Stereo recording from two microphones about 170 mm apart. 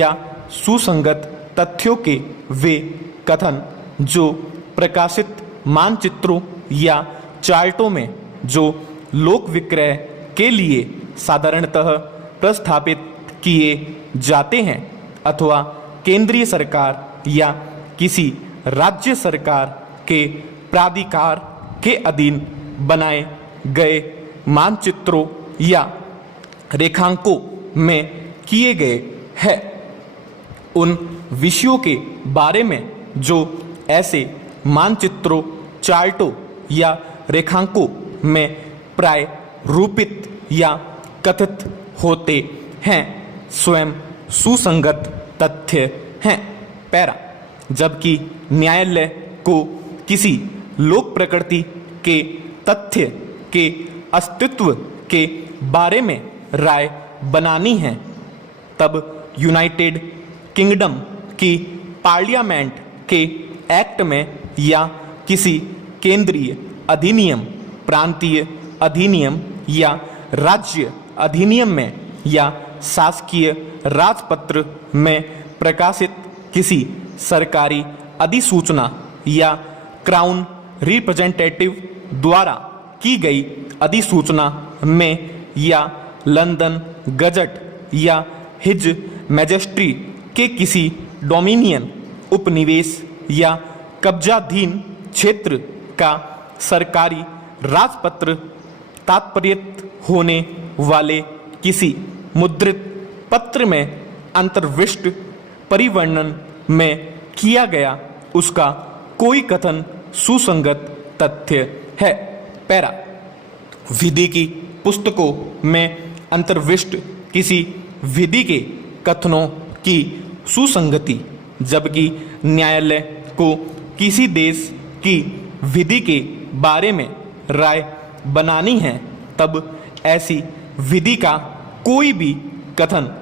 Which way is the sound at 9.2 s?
45° right (ahead or behind).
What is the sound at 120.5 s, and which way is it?
A man's voice, 45° right (ahead or behind).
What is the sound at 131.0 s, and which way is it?
A man's voice, 35° right (ahead or behind).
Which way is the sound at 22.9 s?
35° right (ahead or behind).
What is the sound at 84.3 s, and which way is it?
A man's voice, 35° right (ahead or behind).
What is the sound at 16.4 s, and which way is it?
A man's voice, 40° right (ahead or behind).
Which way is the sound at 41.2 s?
40° right (ahead or behind).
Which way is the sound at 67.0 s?
30° right (ahead or behind).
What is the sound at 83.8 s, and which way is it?
A man's voice, 45° right (ahead or behind).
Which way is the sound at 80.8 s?
45° right (ahead or behind).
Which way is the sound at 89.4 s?
40° right (ahead or behind).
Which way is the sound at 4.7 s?
40° right (ahead or behind).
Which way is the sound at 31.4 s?
40° right (ahead or behind).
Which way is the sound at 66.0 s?
30° right (ahead or behind).